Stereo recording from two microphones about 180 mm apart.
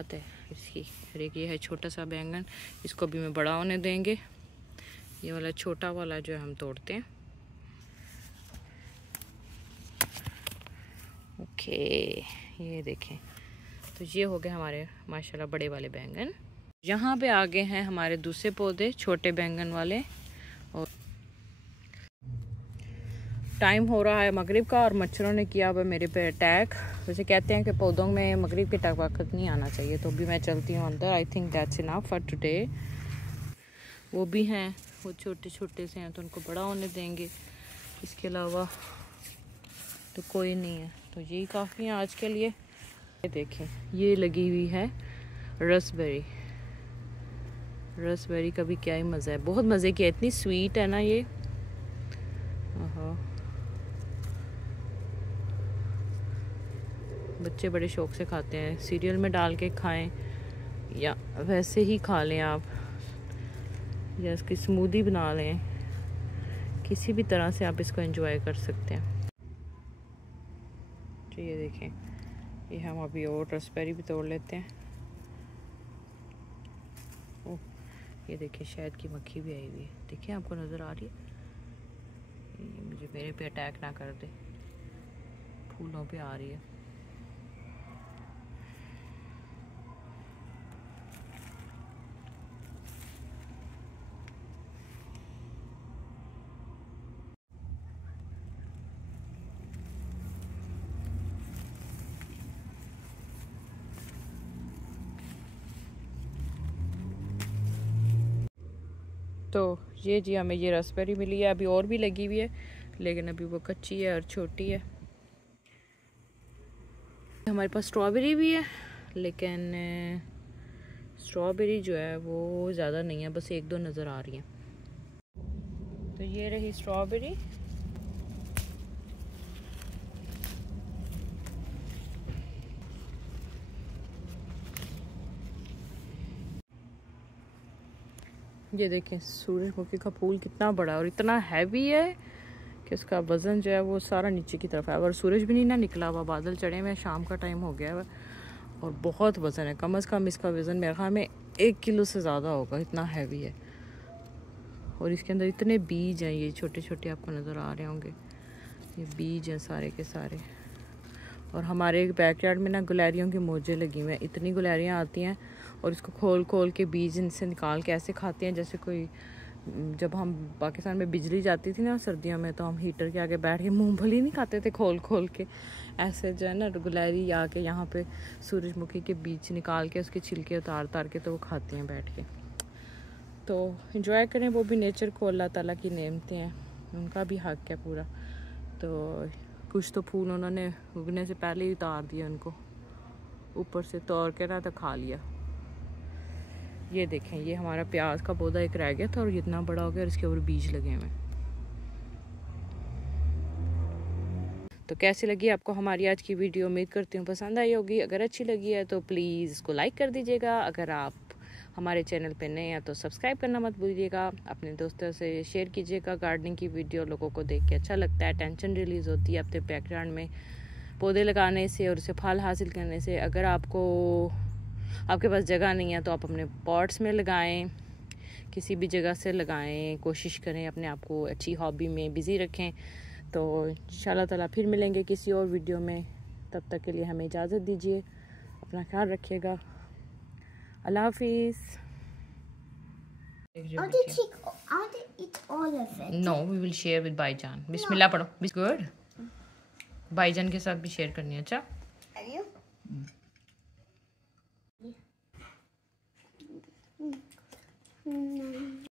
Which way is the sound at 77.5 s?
Centre (ahead or behind).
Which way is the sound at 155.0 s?
10° right (ahead or behind).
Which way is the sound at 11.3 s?
10° left (ahead or behind).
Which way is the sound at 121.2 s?
10° right (ahead or behind).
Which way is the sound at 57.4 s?
Centre (ahead or behind).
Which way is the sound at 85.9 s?
5° left (ahead or behind).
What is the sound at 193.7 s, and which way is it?
Speech, 15° right (ahead or behind).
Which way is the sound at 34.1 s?
10° left (ahead or behind).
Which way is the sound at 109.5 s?
5° left (ahead or behind).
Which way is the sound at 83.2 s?
5° left (ahead or behind).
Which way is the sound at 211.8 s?
5° right (ahead or behind).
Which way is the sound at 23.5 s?
Centre (ahead or behind).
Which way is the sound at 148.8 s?
Centre (ahead or behind).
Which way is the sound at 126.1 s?
15° right (ahead or behind).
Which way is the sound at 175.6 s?
25° right (ahead or behind).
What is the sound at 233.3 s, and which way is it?
Speech, 20° right (ahead or behind).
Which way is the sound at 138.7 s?
15° right (ahead or behind).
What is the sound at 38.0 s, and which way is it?
Speech, 15° left (ahead or behind).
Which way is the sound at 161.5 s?
10° right (ahead or behind).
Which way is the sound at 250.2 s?
Centre (ahead or behind).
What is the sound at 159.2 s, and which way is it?
Speech, centre (ahead or behind).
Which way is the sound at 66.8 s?
10° left (ahead or behind).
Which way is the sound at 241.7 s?
Centre (ahead or behind).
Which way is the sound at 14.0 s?
5° right (ahead or behind).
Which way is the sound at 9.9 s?
5° right (ahead or behind).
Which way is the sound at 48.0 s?
Centre (ahead or behind).